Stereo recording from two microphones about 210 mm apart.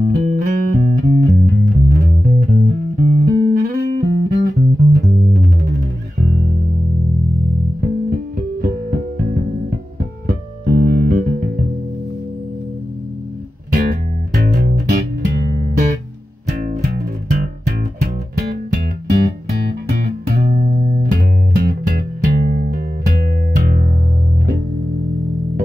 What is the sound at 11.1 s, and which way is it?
Music, 40° right (ahead or behind).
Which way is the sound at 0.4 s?
45° right (ahead or behind).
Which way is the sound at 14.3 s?
45° right (ahead or behind).